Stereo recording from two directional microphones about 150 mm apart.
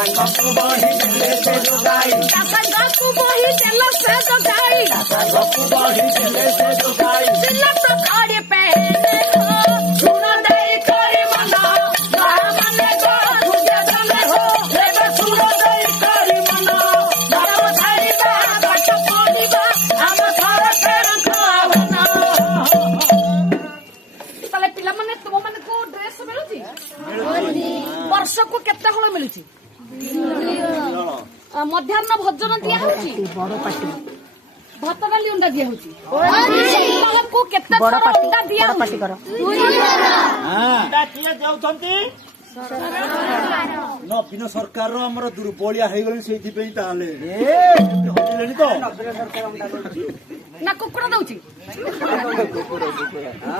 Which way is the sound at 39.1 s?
5° left (ahead or behind).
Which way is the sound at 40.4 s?
30° right (ahead or behind).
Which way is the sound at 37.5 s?
15° right (ahead or behind).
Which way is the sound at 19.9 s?
15° left (ahead or behind).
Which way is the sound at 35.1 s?
35° right (ahead or behind).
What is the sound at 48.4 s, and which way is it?
A man's voice, 10° right (ahead or behind).